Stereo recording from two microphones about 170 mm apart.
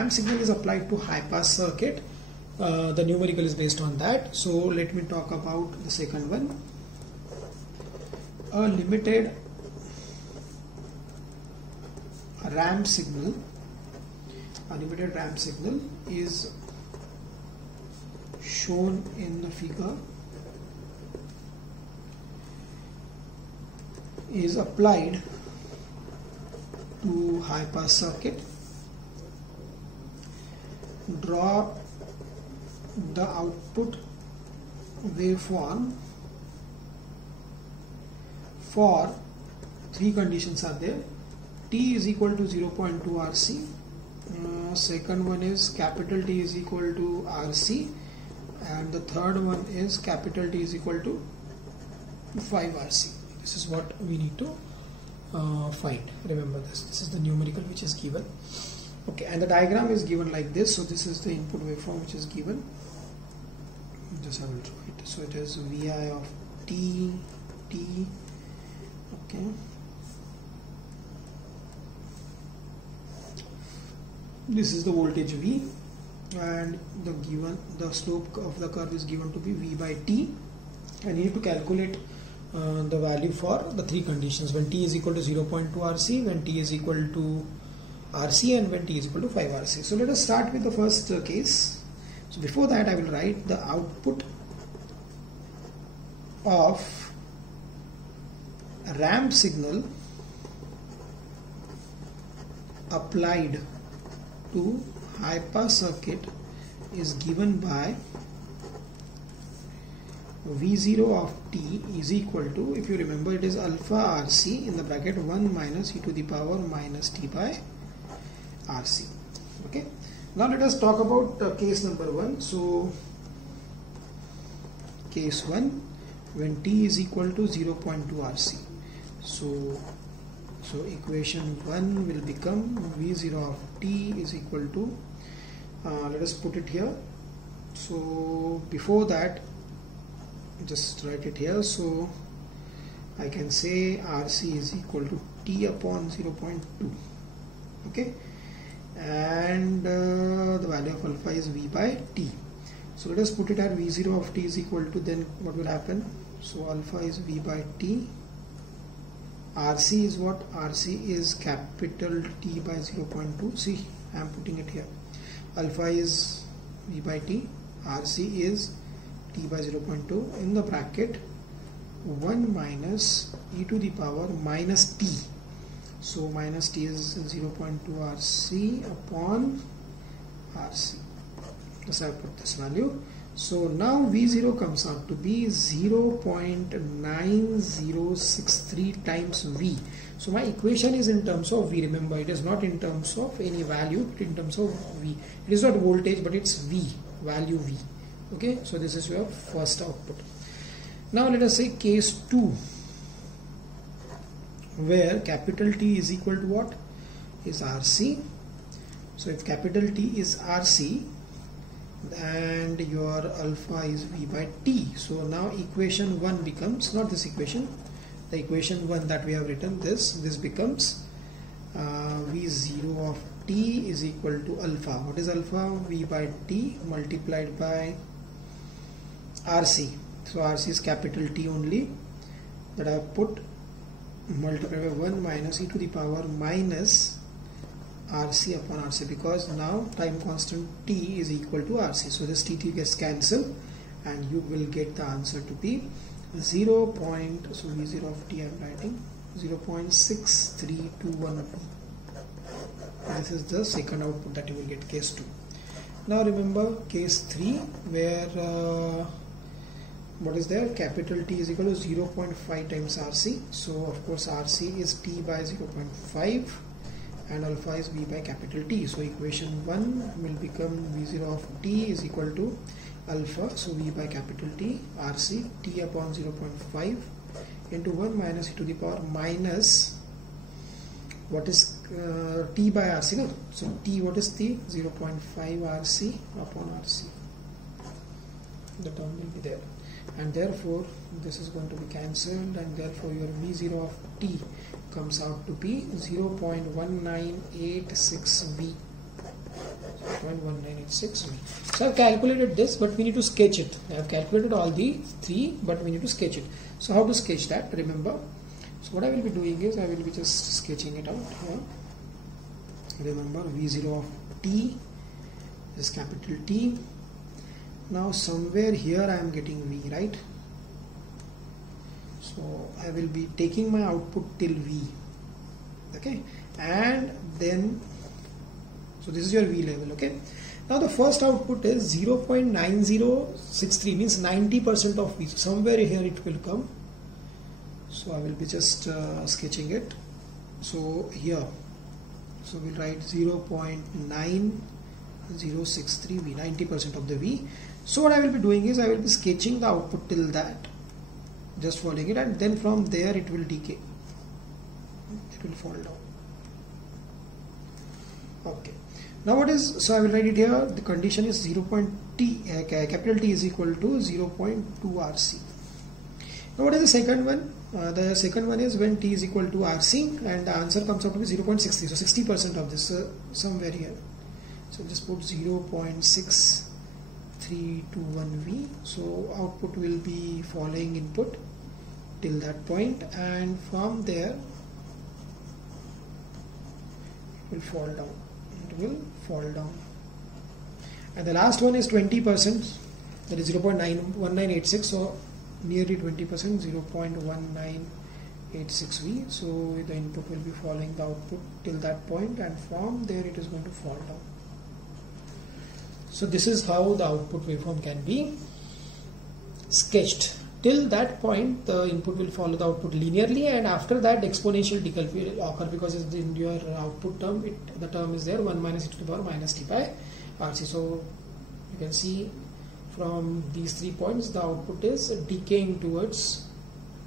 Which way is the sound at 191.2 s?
40° right (ahead or behind).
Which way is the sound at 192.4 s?
60° right (ahead or behind).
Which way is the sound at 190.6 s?
50° right (ahead or behind).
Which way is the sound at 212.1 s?
55° right (ahead or behind).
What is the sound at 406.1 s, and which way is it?
Speech, 45° right (ahead or behind).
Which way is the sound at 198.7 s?
50° right (ahead or behind).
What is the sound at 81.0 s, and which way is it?
Speech, 65° right (ahead or behind).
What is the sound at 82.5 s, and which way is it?
Speech, 40° right (ahead or behind).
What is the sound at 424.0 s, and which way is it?
Speech, 40° right (ahead or behind).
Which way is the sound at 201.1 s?
60° right (ahead or behind).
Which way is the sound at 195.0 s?
60° right (ahead or behind).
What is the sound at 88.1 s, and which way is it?
Speech, 35° right (ahead or behind).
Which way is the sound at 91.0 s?
20° left (ahead or behind).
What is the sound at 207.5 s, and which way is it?
Speech, 55° right (ahead or behind).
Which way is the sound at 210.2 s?
60° right (ahead or behind).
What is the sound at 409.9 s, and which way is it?
Speech, 35° right (ahead or behind).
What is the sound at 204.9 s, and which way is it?
Speech, 55° right (ahead or behind).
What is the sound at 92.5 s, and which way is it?
Speech, 65° right (ahead or behind).